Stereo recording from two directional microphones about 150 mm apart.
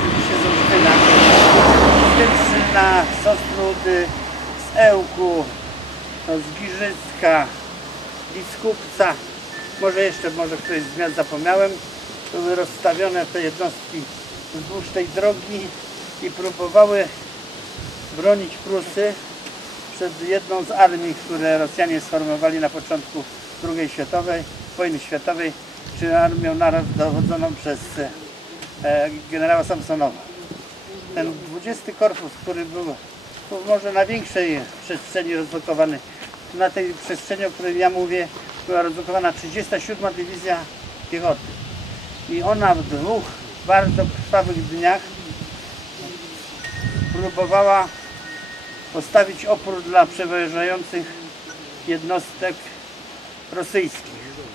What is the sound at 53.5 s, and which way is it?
Speech, centre (ahead or behind).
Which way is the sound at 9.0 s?
Centre (ahead or behind).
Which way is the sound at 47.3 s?
5° left (ahead or behind).